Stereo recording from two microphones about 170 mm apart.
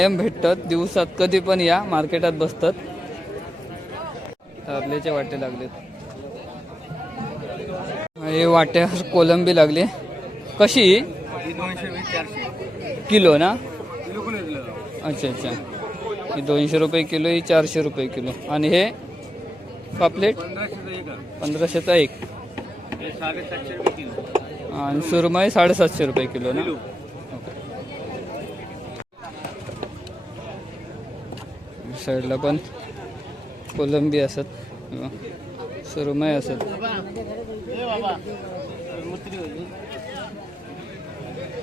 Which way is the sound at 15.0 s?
5° right (ahead or behind).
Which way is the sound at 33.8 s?
Centre (ahead or behind).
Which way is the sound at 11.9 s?
75° right (ahead or behind).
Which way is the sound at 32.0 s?
5° right (ahead or behind).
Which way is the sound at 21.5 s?
10° right (ahead or behind).